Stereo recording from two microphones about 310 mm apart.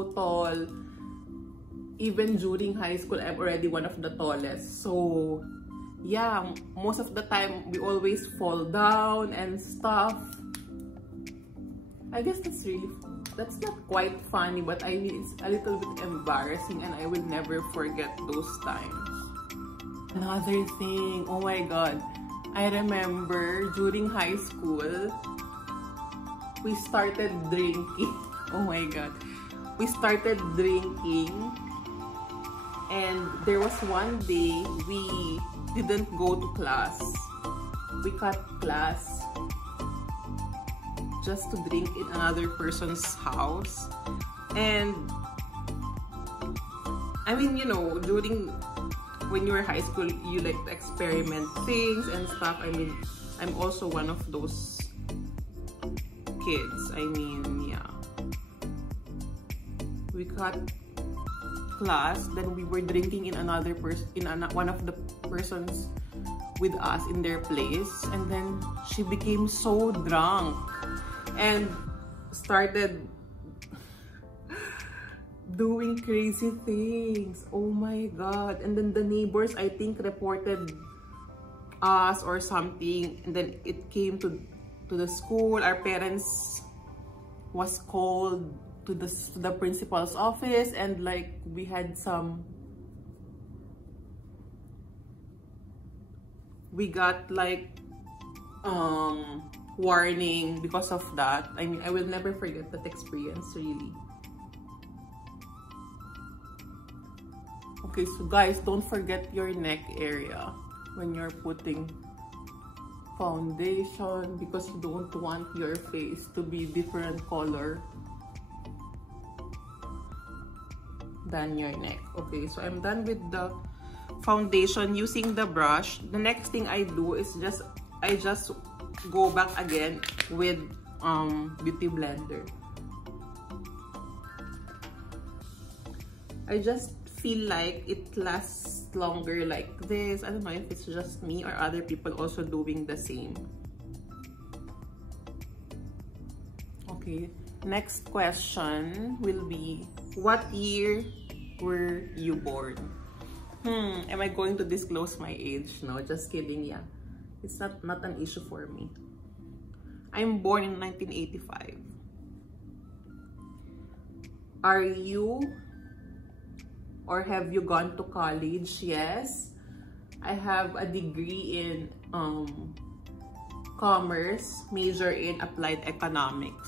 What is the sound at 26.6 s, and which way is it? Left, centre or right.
Speech, centre.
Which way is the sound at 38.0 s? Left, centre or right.
Centre.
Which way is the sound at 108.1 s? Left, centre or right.
Centre.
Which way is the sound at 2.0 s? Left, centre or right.
Centre.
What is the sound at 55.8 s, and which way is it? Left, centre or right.
Music, centre.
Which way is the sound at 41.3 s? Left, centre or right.
Centre.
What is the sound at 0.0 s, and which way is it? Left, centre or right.
Speech, centre.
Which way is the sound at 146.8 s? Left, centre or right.
Centre.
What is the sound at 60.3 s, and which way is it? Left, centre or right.
Music, centre.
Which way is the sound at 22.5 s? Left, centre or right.
Centre.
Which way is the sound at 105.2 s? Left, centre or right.
Centre.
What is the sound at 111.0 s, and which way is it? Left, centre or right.
A woman's voice, centre.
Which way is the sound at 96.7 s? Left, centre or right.
Centre.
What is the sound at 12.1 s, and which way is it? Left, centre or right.
A woman's voice, centre.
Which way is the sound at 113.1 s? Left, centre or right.
Centre.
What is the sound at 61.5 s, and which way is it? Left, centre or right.
Speech, centre.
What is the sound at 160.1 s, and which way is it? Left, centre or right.
A woman's voice, centre.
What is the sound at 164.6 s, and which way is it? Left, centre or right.
A woman's voice, centre.